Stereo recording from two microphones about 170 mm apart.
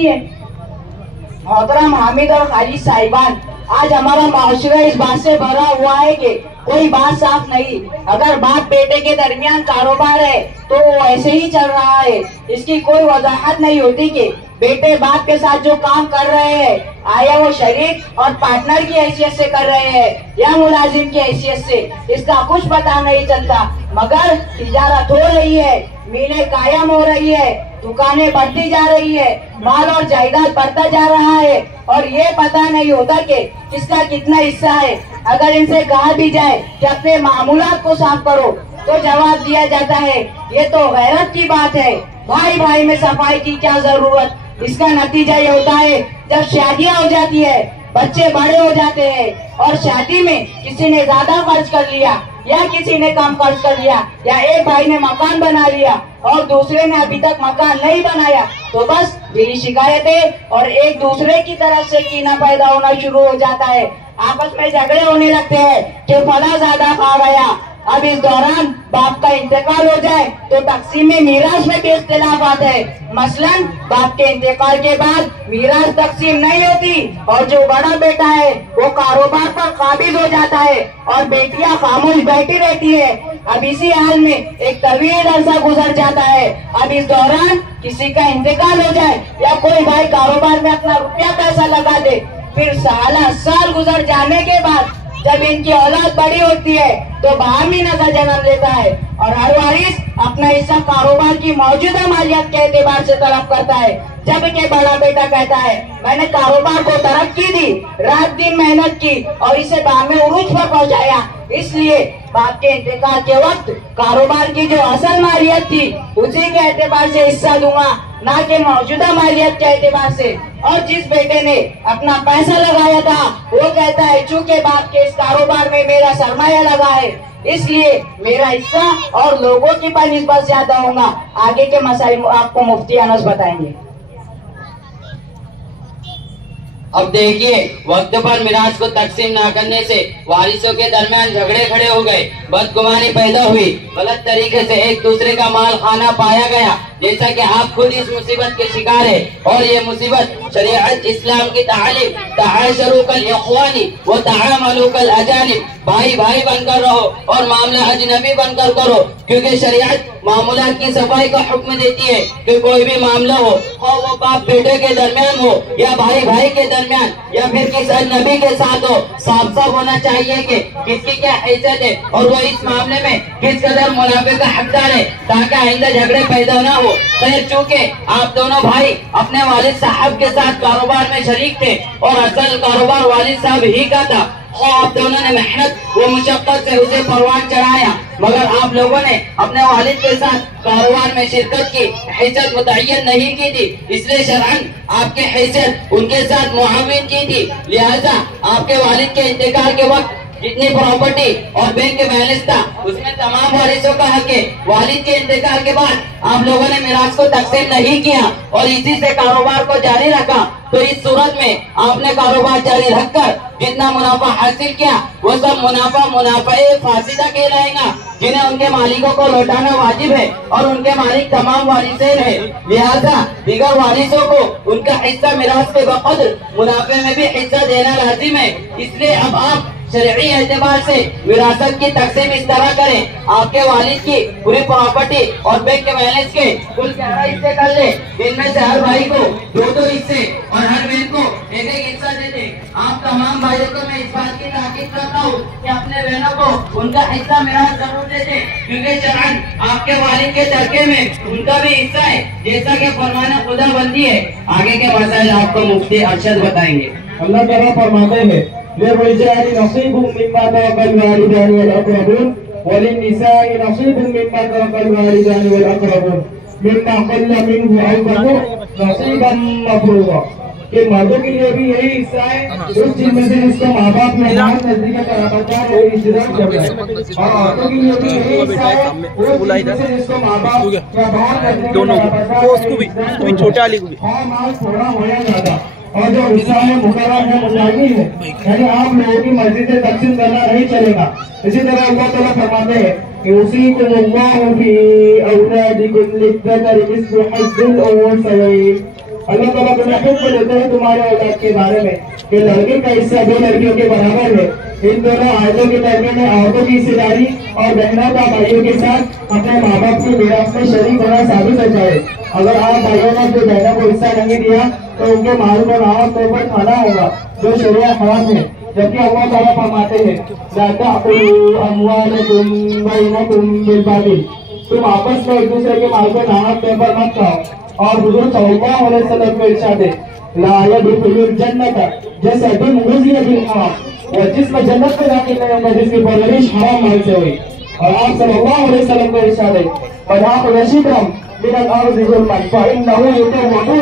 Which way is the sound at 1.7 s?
25° right (ahead or behind).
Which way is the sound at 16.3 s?
35° right (ahead or behind).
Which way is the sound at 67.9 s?
30° right (ahead or behind).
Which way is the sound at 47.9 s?
25° right (ahead or behind).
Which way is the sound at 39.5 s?
25° right (ahead or behind).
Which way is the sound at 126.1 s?
40° right (ahead or behind).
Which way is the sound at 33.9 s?
25° right (ahead or behind).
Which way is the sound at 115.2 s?
30° right (ahead or behind).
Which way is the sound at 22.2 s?
30° right (ahead or behind).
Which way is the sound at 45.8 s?
25° right (ahead or behind).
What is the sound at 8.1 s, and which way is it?
Speech, 30° right (ahead or behind).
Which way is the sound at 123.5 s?
25° right (ahead or behind).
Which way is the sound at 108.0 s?
25° right (ahead or behind).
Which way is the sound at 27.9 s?
25° right (ahead or behind).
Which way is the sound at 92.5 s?
35° right (ahead or behind).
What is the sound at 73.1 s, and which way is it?
A man's voice, 25° right (ahead or behind).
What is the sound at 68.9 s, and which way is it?
Speech, 30° right (ahead or behind).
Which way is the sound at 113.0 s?
30° right (ahead or behind).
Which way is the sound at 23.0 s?
25° right (ahead or behind).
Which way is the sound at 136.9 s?
25° right (ahead or behind).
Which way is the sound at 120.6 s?
40° right (ahead or behind).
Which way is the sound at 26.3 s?
30° right (ahead or behind).